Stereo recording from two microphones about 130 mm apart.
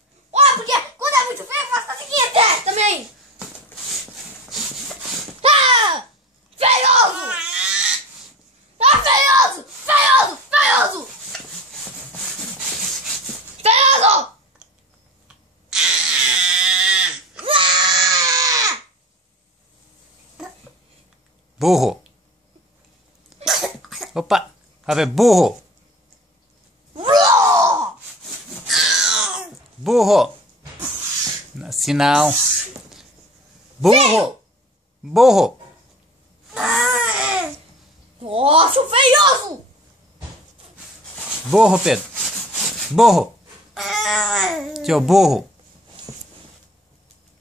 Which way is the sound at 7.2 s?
5° right (ahead or behind).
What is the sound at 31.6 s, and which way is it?
Speech, centre (ahead or behind).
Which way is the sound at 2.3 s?
55° right (ahead or behind).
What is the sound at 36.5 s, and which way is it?
Baby cry, 5° right (ahead or behind).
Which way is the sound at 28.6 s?
5° right (ahead or behind).